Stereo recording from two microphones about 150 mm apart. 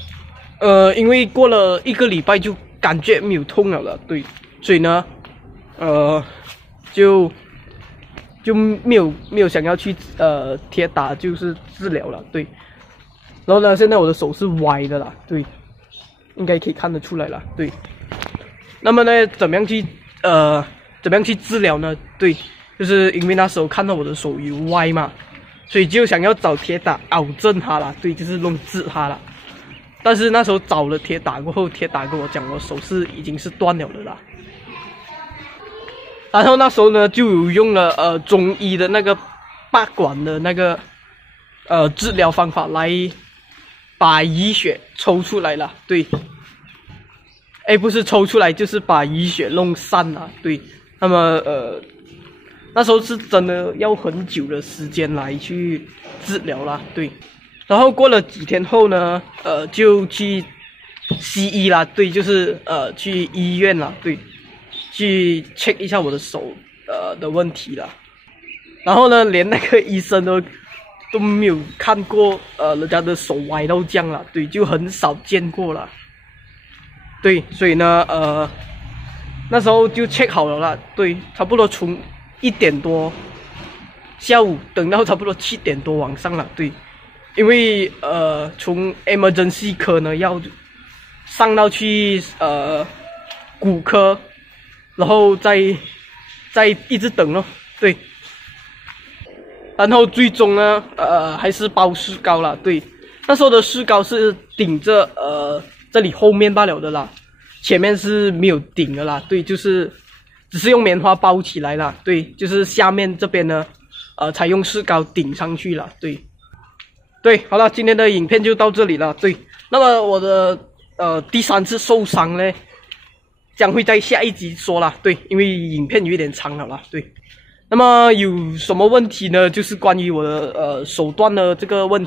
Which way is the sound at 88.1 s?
Centre (ahead or behind).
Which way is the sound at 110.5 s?
10° right (ahead or behind).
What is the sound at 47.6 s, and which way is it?
Speech, 10° right (ahead or behind).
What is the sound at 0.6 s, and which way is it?
Speech, centre (ahead or behind).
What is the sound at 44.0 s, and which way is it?
Speech, 5° right (ahead or behind).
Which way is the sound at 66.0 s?
5° right (ahead or behind).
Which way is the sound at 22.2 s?
Centre (ahead or behind).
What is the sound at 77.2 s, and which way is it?
A man's voice, centre (ahead or behind).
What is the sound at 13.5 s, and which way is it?
A man's voice, 15° left (ahead or behind).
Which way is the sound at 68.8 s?
5° right (ahead or behind).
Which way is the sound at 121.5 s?
10° right (ahead or behind).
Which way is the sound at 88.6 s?
5° right (ahead or behind).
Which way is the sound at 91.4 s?
10° right (ahead or behind).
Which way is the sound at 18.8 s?
Centre (ahead or behind).